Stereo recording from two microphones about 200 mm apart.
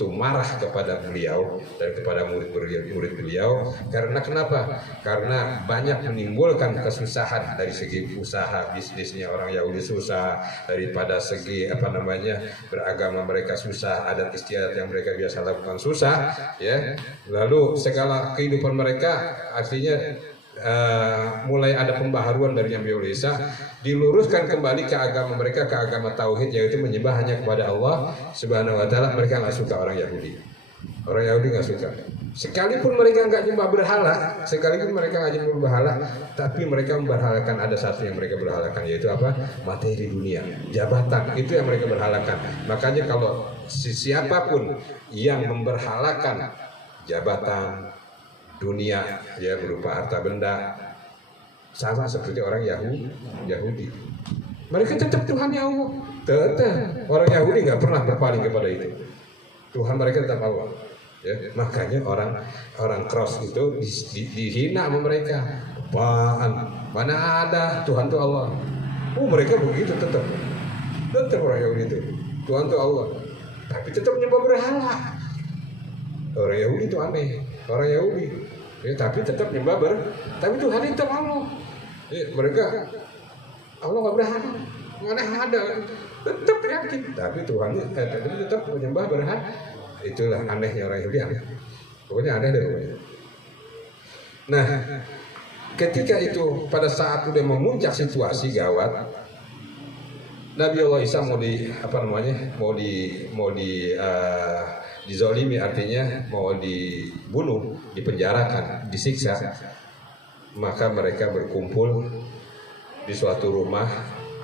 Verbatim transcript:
marah kepada beliau dan kepada murid-murid beliau. Karena kenapa? Karena banyak menimbulkan kesusahan dari segi usaha bisnisnya. Orang Yahudi susah, daripada segi apa namanya beragama mereka susah, adat istiadat yang mereka biasa lakukan susah, ya. Lalu segala kehidupan mereka artinya Uh, mulai ada pembaharuan dari Nabi Isa, diluruskan kembali ke agama mereka, ke agama tauhid, yaitu menyembah hanya kepada Allah Subhanahu wa taala. Mereka nggak suka orang Yahudi. Orang Yahudi nggak suka. Sekalipun mereka nggak nyembah berhala, sekalipun mereka nggak nyembah berhala, tapi mereka memberhalakan ada satu yang mereka berhalakan, yaitu apa? Materi dunia, jabatan, itu yang mereka berhalakan. Makanya kalau siapapun yang memberhalakan jabatan, dunia, ya berupa harta benda, sama seperti orang Yahudi. Yahudi. Mereka tetap Tuhannya Allah. Tetap. Orang Yahudi nggak pernah berpaling kepada itu. Tuhan mereka tetap Allah. Ya, makanya orang orang cross itu di, di, dihina sama mereka. Apaan? Mana ada Tuhan itu Allah? Oh, mereka begitu tetap. Tetap orang Yahudi itu. Tuhan itu Allah. Tapi tetap menyembah berhala. Orang Yahudi itu aneh. Orang Yahudi, ya, tapi tetap nyembah ber, tapi Tuhan itu Allah. Ya, mereka Allah nggak berhala, nggak ada, tetap yakin. Tapi Tuhan eh, tetap menyembah berhala. Itulah anehnya orang Yahudi. Aneh. Pokoknya aneh deh. Pokoknya. Nah, ketika itu pada saat udah memuncak situasi gawat, Nabi Allah Isa mau di apa namanya, mau di mau di uh, dizolimi, artinya mau dibunuh, dipenjarakan, disiksa. Maka mereka berkumpul di suatu rumah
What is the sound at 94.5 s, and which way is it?
A man's voice, 55° left (ahead or behind).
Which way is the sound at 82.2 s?
55° left (ahead or behind).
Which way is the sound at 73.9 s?
55° left (ahead or behind).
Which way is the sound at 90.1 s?
55° left (ahead or behind).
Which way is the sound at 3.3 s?
50° left (ahead or behind).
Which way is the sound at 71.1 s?
55° left (ahead or behind).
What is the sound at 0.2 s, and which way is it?
Speech, 55° left (ahead or behind).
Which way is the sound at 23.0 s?
55° left (ahead or behind).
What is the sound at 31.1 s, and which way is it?
A man's voice, 55° left (ahead or behind).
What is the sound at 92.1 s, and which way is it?
A man's voice, 55° left (ahead or behind).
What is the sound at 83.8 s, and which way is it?
Speech, 55° left (ahead or behind).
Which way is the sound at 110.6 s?
55° left (ahead or behind).